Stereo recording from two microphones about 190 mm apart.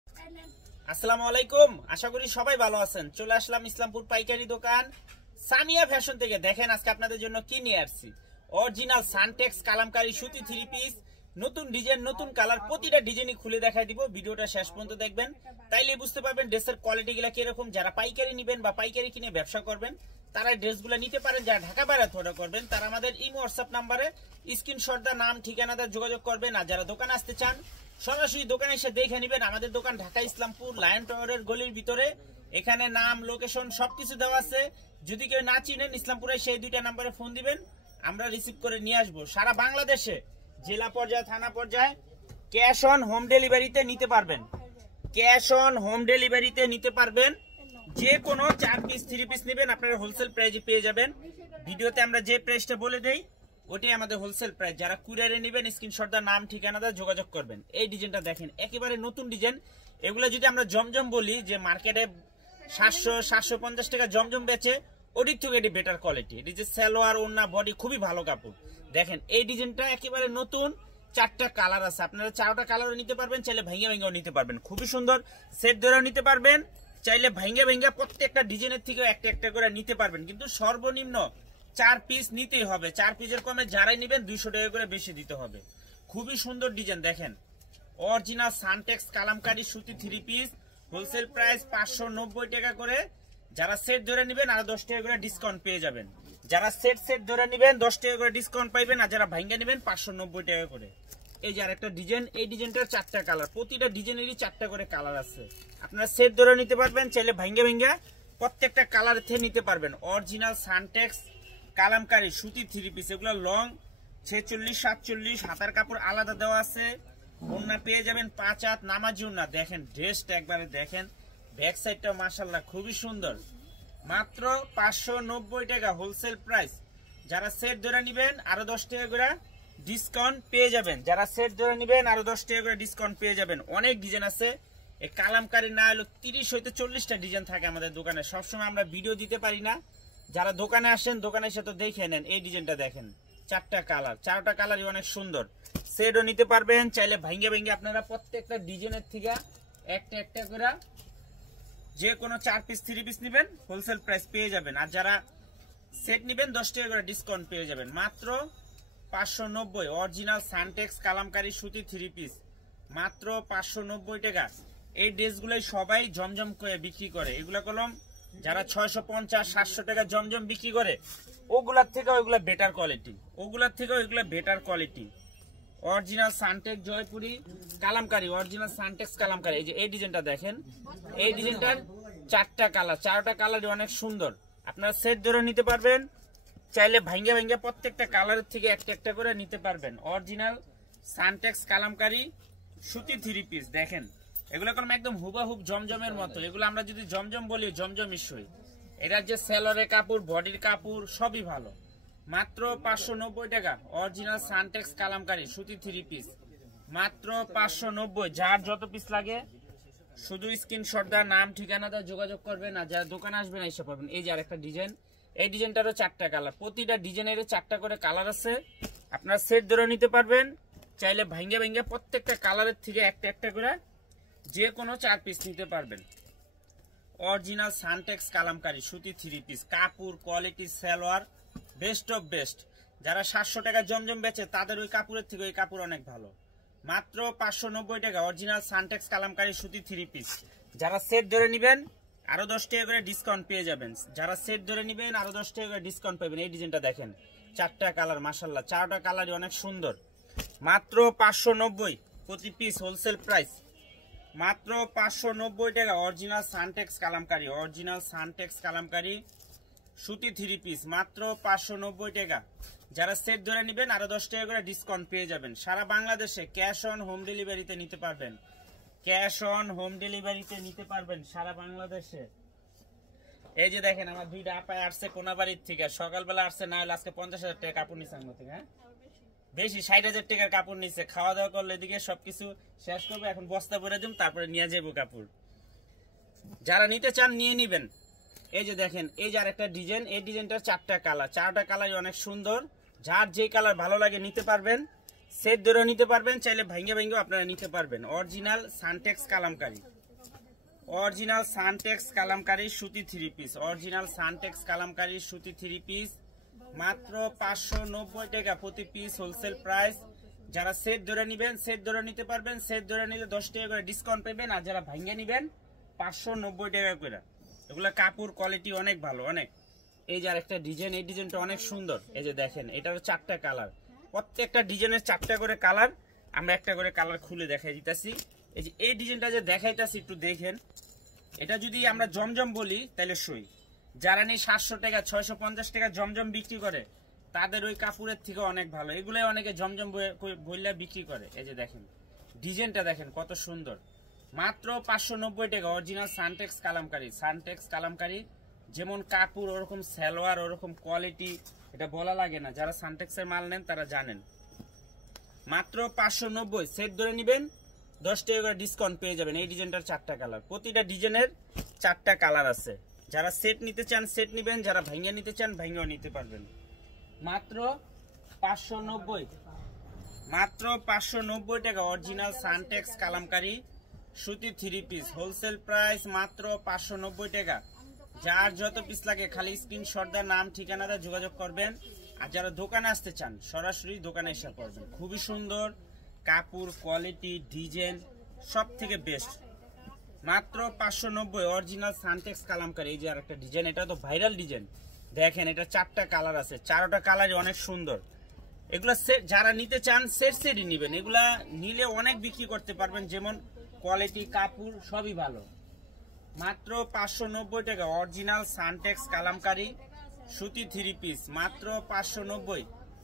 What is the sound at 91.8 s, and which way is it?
Speech, 20° right (ahead or behind).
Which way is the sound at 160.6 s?
20° right (ahead or behind).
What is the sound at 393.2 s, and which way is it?
Speech, 25° right (ahead or behind).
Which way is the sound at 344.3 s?
20° right (ahead or behind).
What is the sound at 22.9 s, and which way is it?
A man's voice, 25° right (ahead or behind).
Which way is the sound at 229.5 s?
20° right (ahead or behind).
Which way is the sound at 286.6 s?
20° right (ahead or behind).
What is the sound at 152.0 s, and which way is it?
Speech, 20° right (ahead or behind).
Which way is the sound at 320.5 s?
25° right (ahead or behind).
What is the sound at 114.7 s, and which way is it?
Speech, 90° right.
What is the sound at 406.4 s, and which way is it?
Speech, 20° right (ahead or behind).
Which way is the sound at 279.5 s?
20° right (ahead or behind).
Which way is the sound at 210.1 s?
20° right (ahead or behind).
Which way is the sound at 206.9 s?
20° right (ahead or behind).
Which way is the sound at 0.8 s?
25° right (ahead or behind).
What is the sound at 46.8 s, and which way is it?
Speech, 25° right (ahead or behind).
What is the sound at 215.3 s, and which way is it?
Speech, 25° right (ahead or behind).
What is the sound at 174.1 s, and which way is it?
Speech, 15° right (ahead or behind).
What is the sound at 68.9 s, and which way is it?
Speech, 25° right (ahead or behind).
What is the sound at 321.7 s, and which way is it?
A man's voice, 25° right (ahead or behind).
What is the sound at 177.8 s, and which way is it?
Speech, 25° right (ahead or behind).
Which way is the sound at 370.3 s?
15° right (ahead or behind).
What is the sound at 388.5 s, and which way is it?
Speech, 20° right (ahead or behind).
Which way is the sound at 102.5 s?
25° right (ahead or behind).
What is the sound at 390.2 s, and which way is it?
Speech, 20° right (ahead or behind).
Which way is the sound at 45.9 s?
10° right (ahead or behind).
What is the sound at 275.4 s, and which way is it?
Speech, 20° right (ahead or behind).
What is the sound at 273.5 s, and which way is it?
Speech, 20° right (ahead or behind).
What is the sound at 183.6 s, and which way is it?
A woman's voice, 25° right (ahead or behind).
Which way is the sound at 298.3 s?
20° right (ahead or behind).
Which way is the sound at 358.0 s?
25° right (ahead or behind).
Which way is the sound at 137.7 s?
25° right (ahead or behind).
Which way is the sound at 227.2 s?
20° right (ahead or behind).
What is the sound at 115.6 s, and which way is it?
Speech, 15° right (ahead or behind).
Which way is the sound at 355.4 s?
20° right (ahead or behind).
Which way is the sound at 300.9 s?
20° right (ahead or behind).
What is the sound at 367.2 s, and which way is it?
Speech, 20° right (ahead or behind).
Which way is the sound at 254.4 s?
15° right (ahead or behind).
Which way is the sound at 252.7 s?
20° right (ahead or behind).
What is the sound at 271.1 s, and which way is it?
Speech, 20° right (ahead or behind).